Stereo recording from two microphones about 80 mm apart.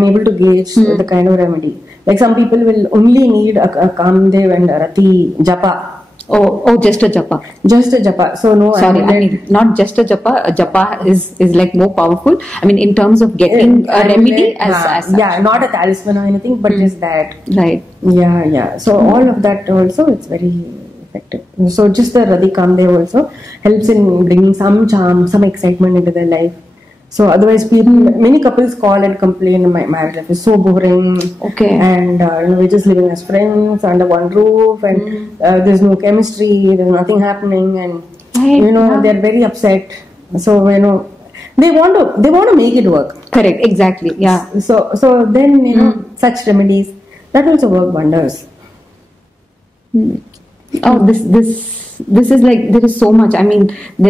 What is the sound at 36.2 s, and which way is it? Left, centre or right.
A woman's voice, right.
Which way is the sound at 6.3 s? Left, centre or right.
Centre.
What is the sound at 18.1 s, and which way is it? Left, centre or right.
A woman's voice, right.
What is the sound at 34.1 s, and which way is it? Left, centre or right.
Speech, right.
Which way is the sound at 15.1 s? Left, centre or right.
Right.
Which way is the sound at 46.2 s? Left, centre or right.
Right.